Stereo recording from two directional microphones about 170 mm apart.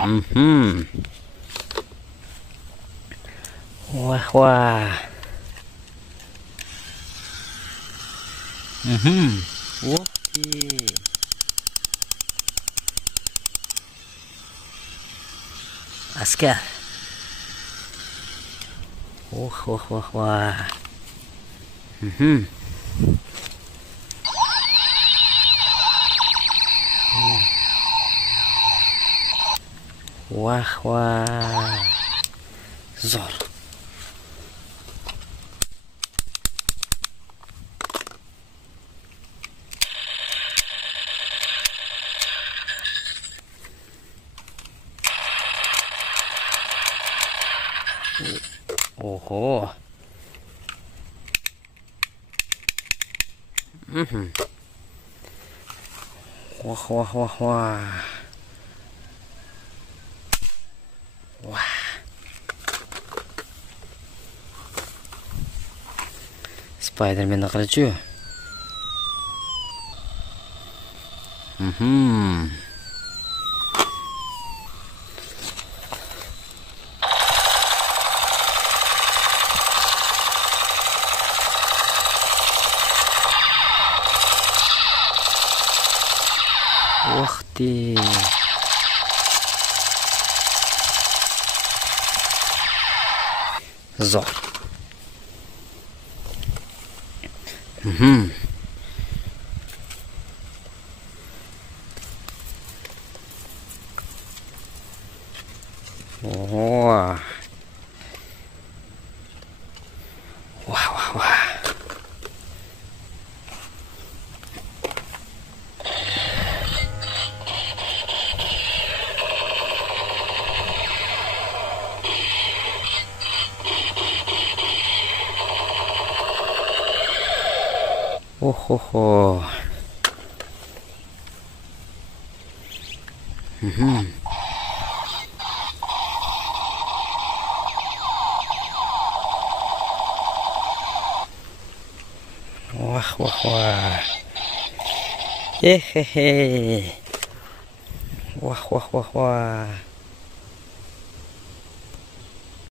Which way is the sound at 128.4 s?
15° left (ahead or behind).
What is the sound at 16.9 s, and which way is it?
Ratchet, 40° right (ahead or behind).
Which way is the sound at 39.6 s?
40° right (ahead or behind).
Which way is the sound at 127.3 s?
5° right (ahead or behind).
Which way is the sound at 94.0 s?
15° right (ahead or behind).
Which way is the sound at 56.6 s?
20° left (ahead or behind).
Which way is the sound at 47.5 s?
30° right (ahead or behind).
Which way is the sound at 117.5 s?
40° right (ahead or behind).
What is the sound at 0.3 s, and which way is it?
Speech, 15° left (ahead or behind).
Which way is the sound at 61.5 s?
5° left (ahead or behind).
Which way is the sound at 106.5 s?
Centre (ahead or behind).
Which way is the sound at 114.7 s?
40° right (ahead or behind).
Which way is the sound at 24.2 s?
45° right (ahead or behind).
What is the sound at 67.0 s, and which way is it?
Speech, 5° left (ahead or behind).